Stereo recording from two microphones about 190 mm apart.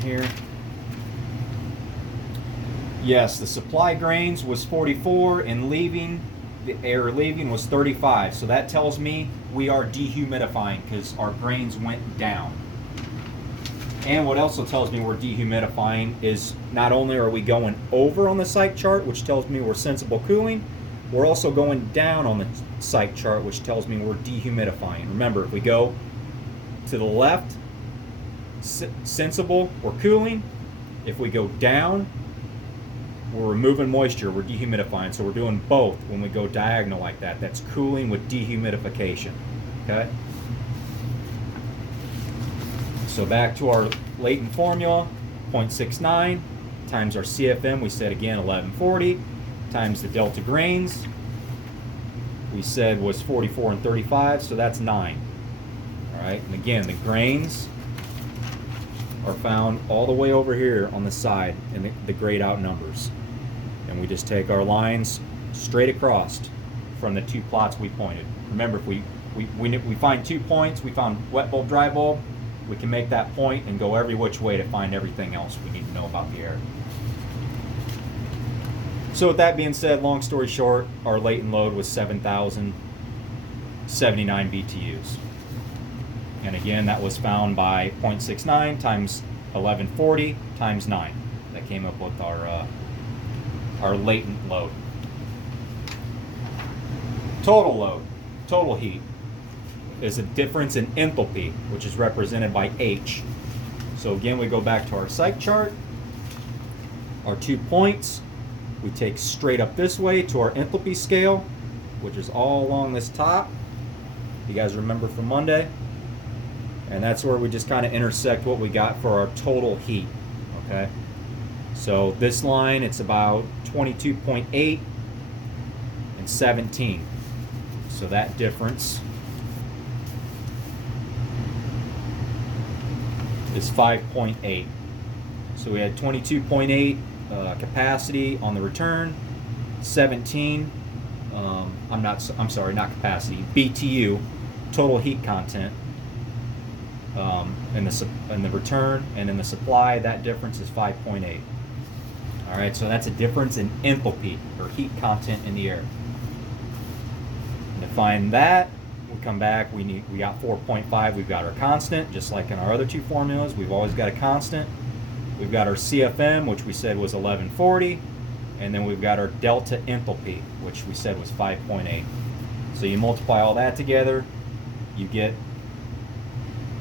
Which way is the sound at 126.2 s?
40° right (ahead or behind).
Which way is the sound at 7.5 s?
40° right (ahead or behind).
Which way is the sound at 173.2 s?
40° right (ahead or behind).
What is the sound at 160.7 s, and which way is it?
Speech, 40° right (ahead or behind).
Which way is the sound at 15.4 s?
35° right (ahead or behind).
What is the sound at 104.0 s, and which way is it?
Speech, 40° right (ahead or behind).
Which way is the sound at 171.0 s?
40° right (ahead or behind).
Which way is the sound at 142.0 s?
40° right (ahead or behind).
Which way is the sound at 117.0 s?
40° right (ahead or behind).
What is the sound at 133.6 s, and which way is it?
Speech, 35° right (ahead or behind).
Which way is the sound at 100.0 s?
40° right (ahead or behind).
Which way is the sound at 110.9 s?
35° right (ahead or behind).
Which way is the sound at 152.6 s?
40° right (ahead or behind).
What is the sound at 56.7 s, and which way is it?
Speech, 35° right (ahead or behind).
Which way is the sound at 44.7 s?
35° right (ahead or behind).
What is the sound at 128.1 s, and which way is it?
Speech, 40° right (ahead or behind).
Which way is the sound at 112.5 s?
40° right (ahead or behind).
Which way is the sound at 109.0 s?
35° right (ahead or behind).